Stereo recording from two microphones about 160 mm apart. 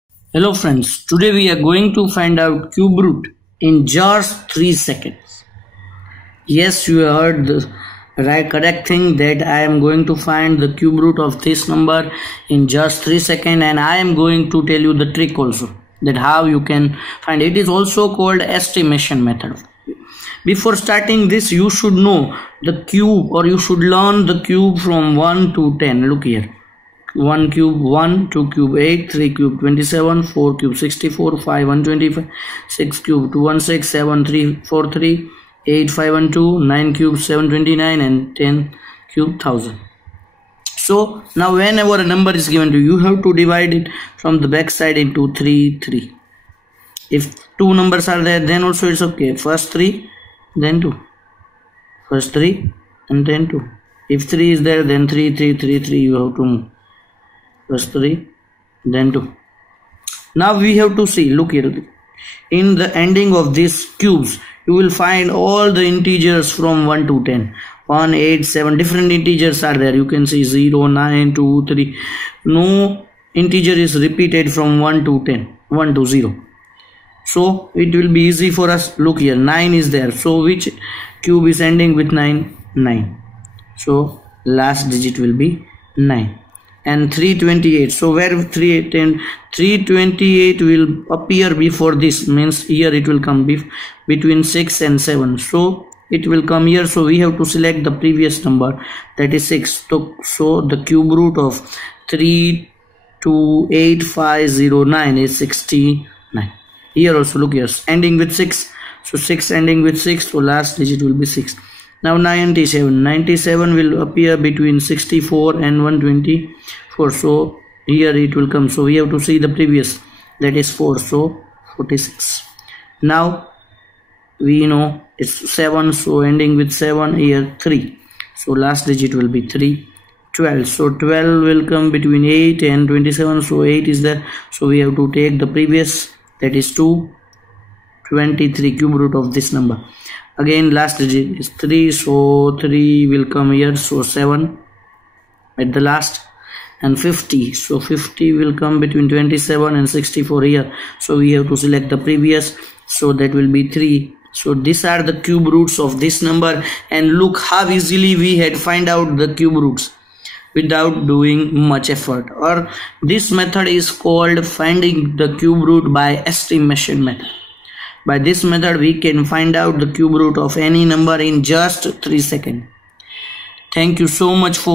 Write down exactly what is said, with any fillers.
Hello friends, today we are going to find out cube root in just three seconds. Yes, you heard the right correct thing, that I am going to find the cube root of this number in just three seconds, and I am going to tell you the trick also, that how you can find it. It is also called estimation method. Before starting this, you should know the cube, or you should learn the cube from one to ten. Look here. one cube one, two cube eight, three cube twenty-seven, four cube sixty-four, five one twenty-five, six cube two sixteen, seven three forty-three, eight five twelve, nine cube seven twenty-nine, and ten cube one thousand. So now whenever a number is given to you, you have to divide it from the back side into three, three. If two numbers are there, then also it's okay. First three, then two. First three, and then two. If three is there, then three, three, three, three, you have to move. First three, then two. Now we have to see, look here, in the ending of these cubes you will find all the integers from one to ten. One, eight, seven, different integers are there. You can see zero, nine, two, three. No integer is repeated from one to ten, one to zero. So it will be easy for us. Look here, nine is there. So which cube is ending with nine? nine. So last digit will be nine. And three twenty-eight, so where three ten, three twenty-eight will appear before this, means here it will come be between six and seven, so it will come here. So we have to select the previous number, that is six. So, so the cube root of three two eight five zero nine is sixty-nine. Here also look here, ending with six, so six ending with six, so last digit will be six. Now ninety-seven, ninety-seven will appear between sixty-four and one twenty-four, so here it will come. So we have to see the previous, that is four, so forty-six. Now we know it's seven, so ending with seven, here three, so last digit will be three. twelve, so twelve will come between eight and twenty-seven, so eight is there, so we have to take the previous, that is two. twenty-three, cube root of this number. Again last digit is three, so three will come here, so seven at the last, and fifty, so fifty will come between twenty-seven and sixty-four here, so we have to select the previous, so that will be three. So these are the cube roots of this number, and look how easily we had find out the cube roots without doing much effort. Or this method is called finding the cube root by estimation method. By this method we can find out the cube root of any number in just three seconds. Thank you so much for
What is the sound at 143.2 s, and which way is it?
Mantra, 15° left (ahead or behind).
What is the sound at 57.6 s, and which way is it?
Speech, 10° left (ahead or behind).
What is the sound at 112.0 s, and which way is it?
Speech, 10° left (ahead or behind).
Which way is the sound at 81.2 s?
15° left (ahead or behind).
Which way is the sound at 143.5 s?
5° left (ahead or behind).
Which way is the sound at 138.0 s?
10° left (ahead or behind).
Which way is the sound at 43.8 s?
5° left (ahead or behind).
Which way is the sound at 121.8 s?
20° left (ahead or behind).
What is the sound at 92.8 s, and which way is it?
Speech, centre (ahead or behind).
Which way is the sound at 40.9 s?
Centre (ahead or behind).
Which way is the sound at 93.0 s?
15° left (ahead or behind).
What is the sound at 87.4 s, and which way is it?
Speech, 10° left (ahead or behind).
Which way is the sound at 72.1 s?
15° left (ahead or behind).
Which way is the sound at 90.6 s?
15° left (ahead or behind).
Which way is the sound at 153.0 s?
15° left (ahead or behind).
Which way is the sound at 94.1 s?
Centre (ahead or behind).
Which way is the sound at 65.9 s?
10° left (ahead or behind).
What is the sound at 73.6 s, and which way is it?
Speech, centre (ahead or behind).